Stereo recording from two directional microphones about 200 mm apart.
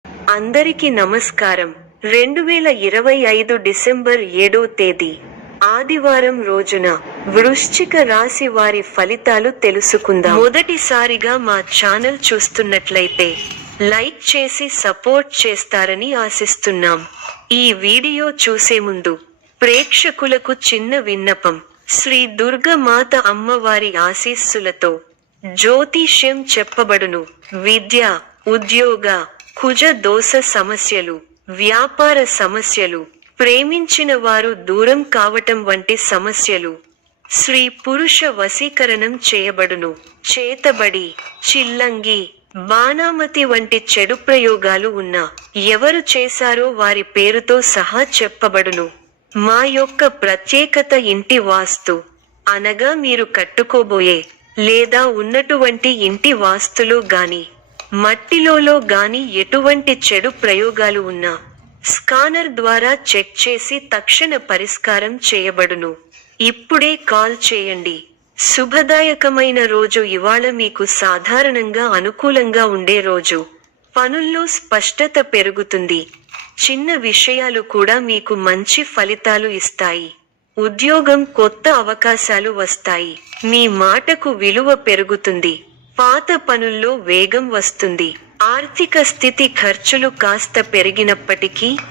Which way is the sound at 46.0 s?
50° right (ahead or behind).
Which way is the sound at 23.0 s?
50° right (ahead or behind).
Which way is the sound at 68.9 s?
50° right (ahead or behind).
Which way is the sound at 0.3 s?
55° right (ahead or behind).